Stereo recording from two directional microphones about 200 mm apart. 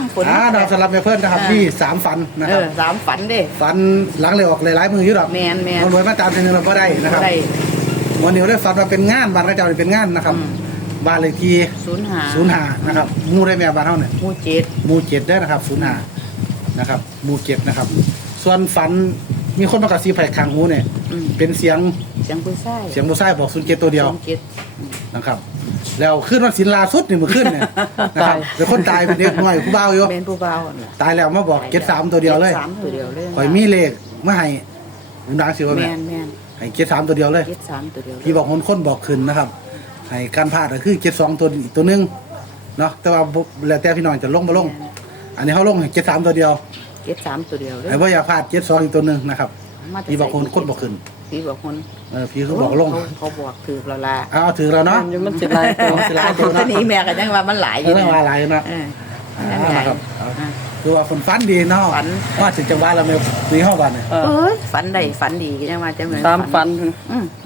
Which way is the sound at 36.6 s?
55° right (ahead or behind).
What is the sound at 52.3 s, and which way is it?
Speech, 55° right (ahead or behind).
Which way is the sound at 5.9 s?
55° right (ahead or behind).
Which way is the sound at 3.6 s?
55° right (ahead or behind).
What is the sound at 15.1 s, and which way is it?
Speech, 55° right (ahead or behind).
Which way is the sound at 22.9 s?
55° right (ahead or behind).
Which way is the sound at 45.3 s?
55° right (ahead or behind).